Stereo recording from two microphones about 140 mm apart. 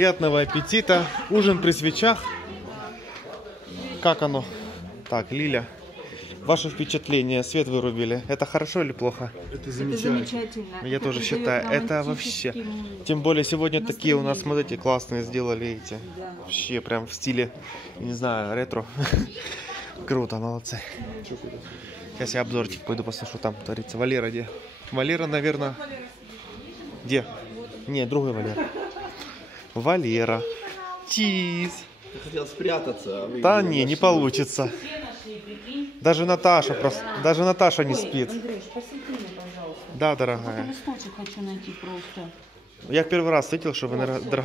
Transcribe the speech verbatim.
Приятного аппетита. Ужин при свечах. Как оно? Так, Лиля, ваше впечатление, свет вырубили. Это хорошо или плохо? Это замечательно. Это замечательно. Я это тоже считаю. Это вообще. Тем более сегодня настроение. Такие у нас, смотрите, классные сделали эти. Да. Вообще прям в стиле, не знаю, ретро. Круто, молодцы. Сейчас я обзорчик пойду послушаю, там творится. Валера где? Валера, наверное... Где? Нет, другой Валера. Валера. Чиз. Я хотел спрятаться. А да не, не получится. Даже Наташа просто, даже Наташа не спит. Андрюш, посвети мне, пожалуйста. Да, дорогая. Я листочек хочу найти просто. Я в первый раз встретил, что вы, наверное,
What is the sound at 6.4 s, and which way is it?
A man's voice, 50° left (ahead or behind).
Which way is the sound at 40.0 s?
Centre (ahead or behind).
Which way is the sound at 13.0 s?
45° left (ahead or behind).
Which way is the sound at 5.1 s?
20° left (ahead or behind).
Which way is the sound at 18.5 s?
15° left (ahead or behind).